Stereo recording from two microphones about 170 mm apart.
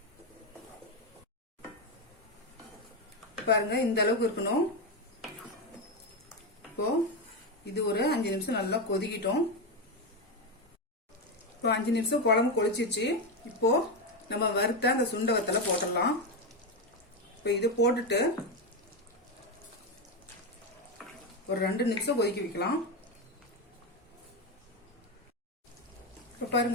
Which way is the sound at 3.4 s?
80° left.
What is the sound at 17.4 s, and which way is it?
Speech, 80° left.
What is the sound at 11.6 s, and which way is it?
Speech, 75° left (ahead or behind).